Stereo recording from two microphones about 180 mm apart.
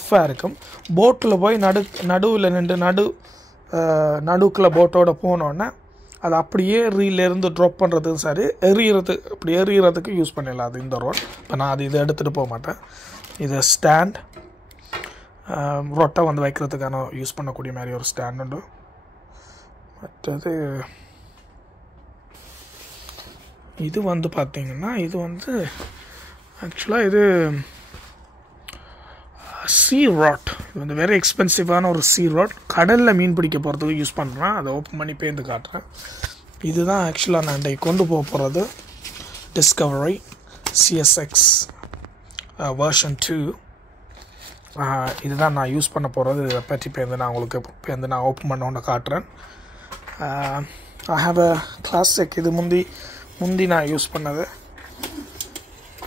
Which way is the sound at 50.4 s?
10° right (ahead or behind).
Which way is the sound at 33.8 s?
10° right (ahead or behind).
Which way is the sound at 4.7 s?
5° right (ahead or behind).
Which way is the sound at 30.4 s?
5° right (ahead or behind).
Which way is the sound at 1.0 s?
10° right (ahead or behind).